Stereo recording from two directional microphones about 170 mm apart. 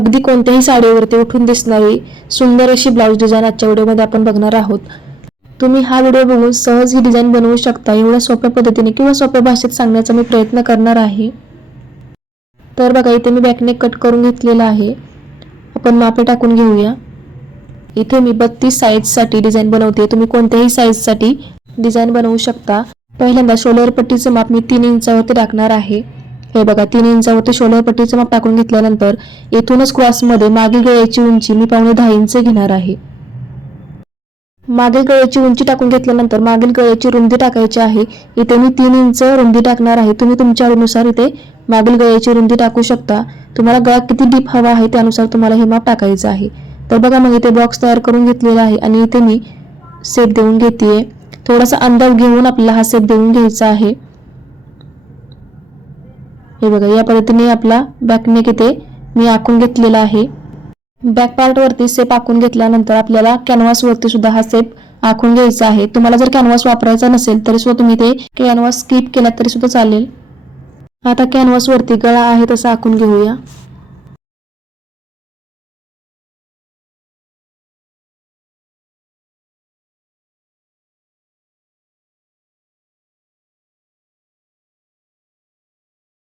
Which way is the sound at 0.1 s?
25° right (ahead or behind).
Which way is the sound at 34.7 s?
25° right (ahead or behind).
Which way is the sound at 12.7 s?
20° right (ahead or behind).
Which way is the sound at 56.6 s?
25° right (ahead or behind).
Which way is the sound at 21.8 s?
20° right (ahead or behind).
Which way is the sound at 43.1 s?
25° right (ahead or behind).